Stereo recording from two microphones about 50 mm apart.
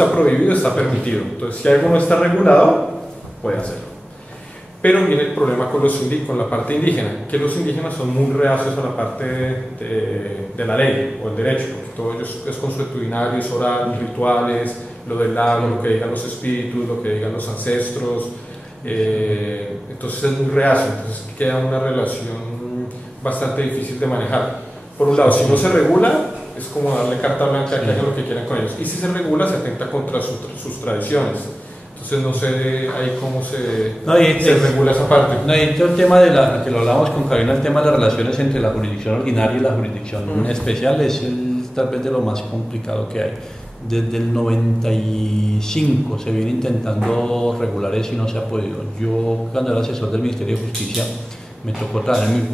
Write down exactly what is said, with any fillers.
Está prohibido, está permitido. Entonces, si algo no está regulado, puede hacerlo. Pero viene el problema con, los con la parte indígena, que los indígenas son muy reacios a la parte de, de, de la ley o el derecho, porque todo ello es consuetudinario, es oral, rituales, lo del lago, lo que digan los espíritus, lo que digan los ancestros, eh, entonces es muy reacio, entonces queda una relación bastante difícil de manejar. Por un lado, si no se regula, es como darle carta blanca a que hagan lo que quieran con ellos, y si se regula, se atenta contra su, sus tradiciones. Entonces no sé ahí cómo se, no, y, se regula esa parte. No, y el tema de la, que lo hablamos con Karina, el tema de las relaciones entre la jurisdicción ordinaria y la jurisdicción uh-huh. especial es el, tal vez de lo más complicado que hay. Desde el noventa y cinco se viene intentando regular eso y no se ha podido. Yo, cuando era asesor del Ministerio de Justicia, me tocó trabajar en mi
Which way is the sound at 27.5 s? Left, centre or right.
Centre.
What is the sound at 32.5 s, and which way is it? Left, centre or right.
Mantra, left.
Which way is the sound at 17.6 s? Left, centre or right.
Left.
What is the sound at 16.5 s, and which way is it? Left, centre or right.
A man's voice, left.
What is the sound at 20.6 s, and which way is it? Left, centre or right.
A man's voice, left.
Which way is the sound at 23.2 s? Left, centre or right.
Left.